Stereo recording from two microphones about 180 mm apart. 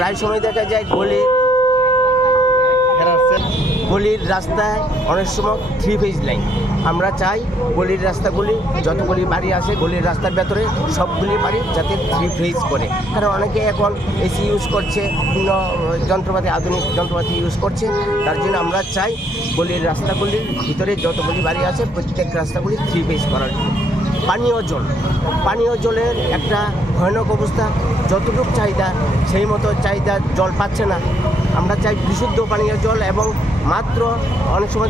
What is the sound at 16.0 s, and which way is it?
Speech, 5° left (ahead or behind).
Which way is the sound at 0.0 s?
Centre (ahead or behind).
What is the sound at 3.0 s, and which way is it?
Speech, 40° left (ahead or behind).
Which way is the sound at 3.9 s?
Centre (ahead or behind).